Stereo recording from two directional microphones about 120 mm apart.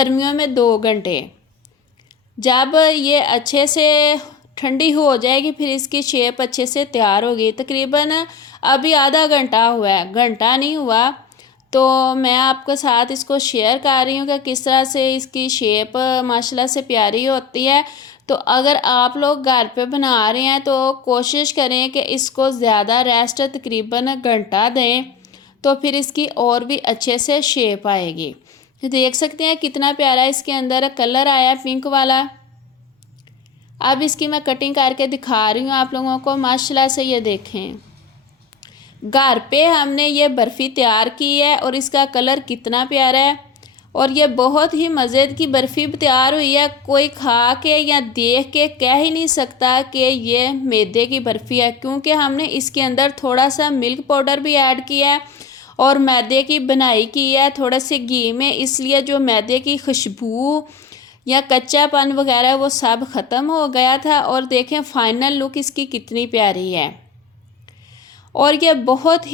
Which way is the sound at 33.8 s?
35° left (ahead or behind).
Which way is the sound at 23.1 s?
35° left (ahead or behind).